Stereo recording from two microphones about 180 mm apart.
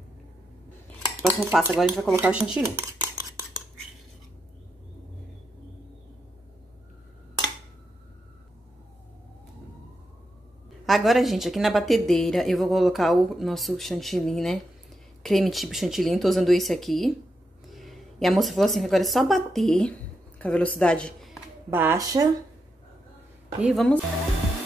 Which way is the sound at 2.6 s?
20° right (ahead or behind).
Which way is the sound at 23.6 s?
Centre (ahead or behind).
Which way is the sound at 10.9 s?
Centre (ahead or behind).